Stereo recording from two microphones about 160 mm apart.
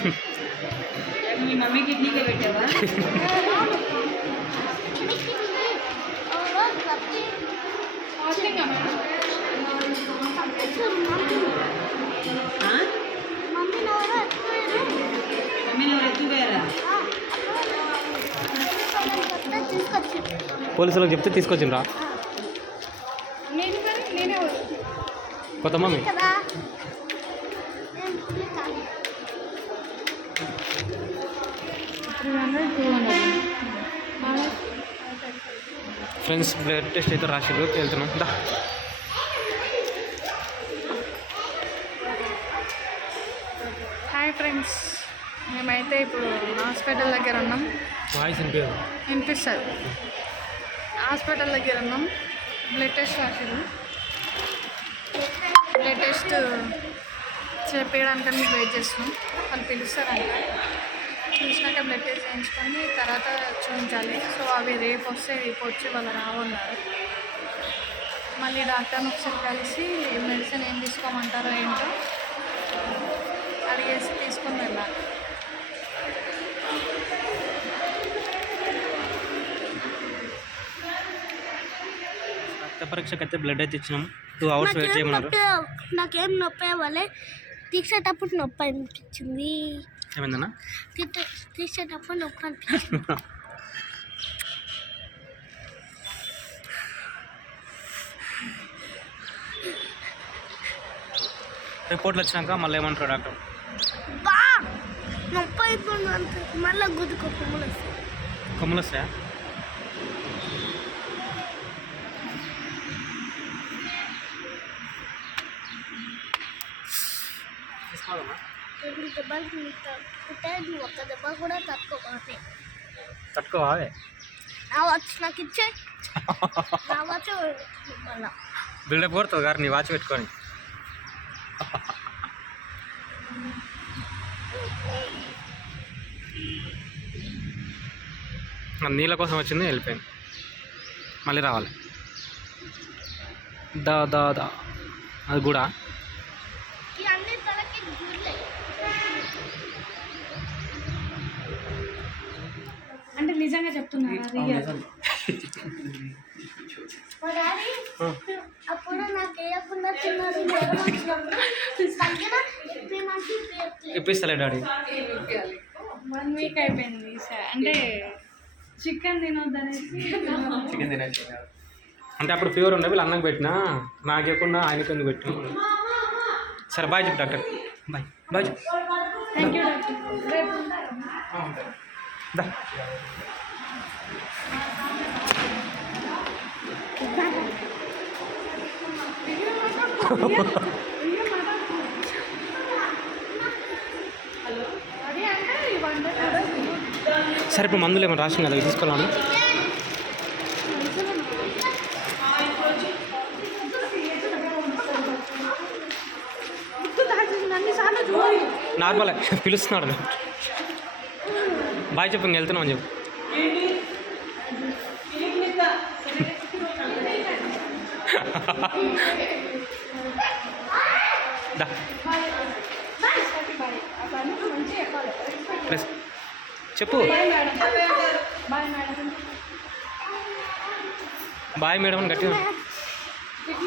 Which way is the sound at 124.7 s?
15° left (ahead or behind).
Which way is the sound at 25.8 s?
10° left (ahead or behind).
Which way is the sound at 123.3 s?
15° right (ahead or behind).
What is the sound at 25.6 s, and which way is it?
Speech, 10° right (ahead or behind).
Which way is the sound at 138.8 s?
10° left (ahead or behind).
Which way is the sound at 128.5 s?
15° right (ahead or behind).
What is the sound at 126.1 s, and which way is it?
Speech, 10° right (ahead or behind).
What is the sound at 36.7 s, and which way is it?
Speech, 10° left (ahead or behind).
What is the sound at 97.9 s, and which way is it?
Rub, 10° left (ahead or behind).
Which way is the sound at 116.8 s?
20° left (ahead or behind).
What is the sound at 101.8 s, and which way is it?
A man's voice, 15° right (ahead or behind).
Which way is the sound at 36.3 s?
30° left (ahead or behind).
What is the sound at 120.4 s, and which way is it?
Speech, 5° right (ahead or behind).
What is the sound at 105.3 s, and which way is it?
A woman's voice, 15° left (ahead or behind).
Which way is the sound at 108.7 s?
Centre (ahead or behind).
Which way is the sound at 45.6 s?
15° left (ahead or behind).